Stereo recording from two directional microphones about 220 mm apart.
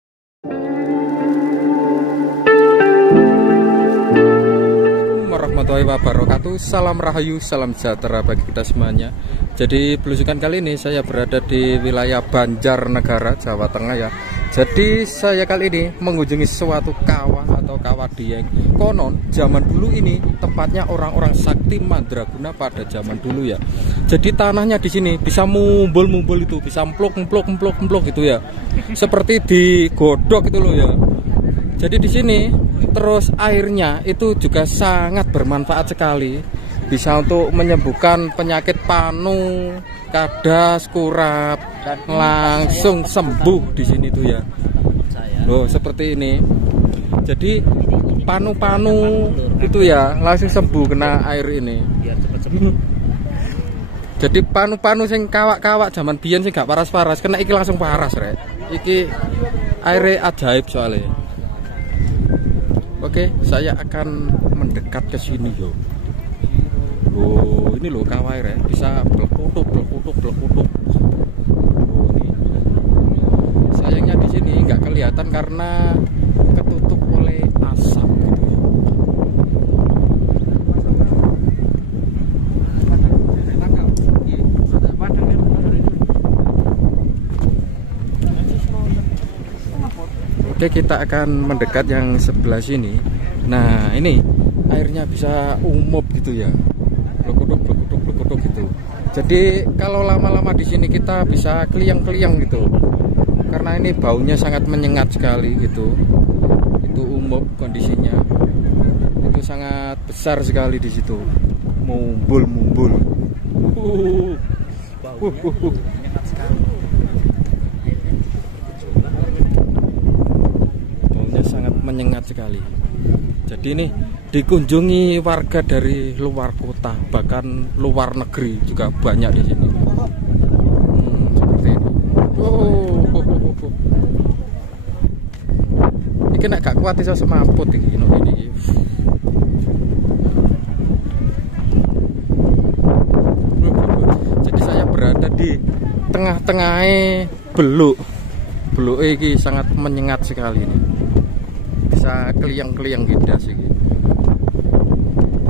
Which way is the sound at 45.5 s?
30° right (ahead or behind).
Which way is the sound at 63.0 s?
20° right (ahead or behind).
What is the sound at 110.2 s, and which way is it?
Speech, 20° right (ahead or behind).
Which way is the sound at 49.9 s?
15° right (ahead or behind).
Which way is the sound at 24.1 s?
25° right (ahead or behind).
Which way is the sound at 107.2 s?
25° right (ahead or behind).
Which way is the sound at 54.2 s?
20° right (ahead or behind).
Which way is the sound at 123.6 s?
30° right (ahead or behind).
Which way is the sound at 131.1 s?
20° right (ahead or behind).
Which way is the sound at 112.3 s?
15° right (ahead or behind).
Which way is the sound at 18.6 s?
20° right (ahead or behind).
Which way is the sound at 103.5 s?
15° right (ahead or behind).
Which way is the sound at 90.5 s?
25° right (ahead or behind).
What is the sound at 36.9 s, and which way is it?
Speech, 15° right (ahead or behind).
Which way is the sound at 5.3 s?
25° right (ahead or behind).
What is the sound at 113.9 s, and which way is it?
Sheep, 30° right (ahead or behind).